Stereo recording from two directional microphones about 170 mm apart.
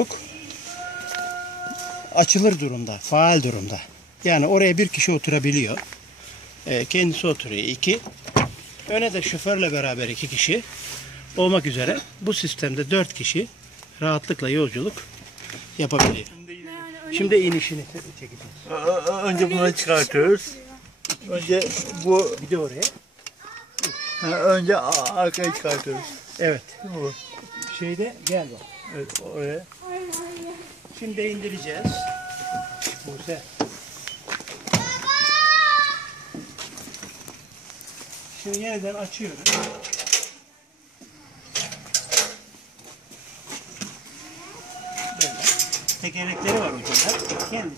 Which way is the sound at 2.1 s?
65° left (ahead or behind).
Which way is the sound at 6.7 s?
45° left (ahead or behind).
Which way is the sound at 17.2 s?
20° left (ahead or behind).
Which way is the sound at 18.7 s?
Centre (ahead or behind).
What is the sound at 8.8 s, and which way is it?
Speech, 35° left (ahead or behind).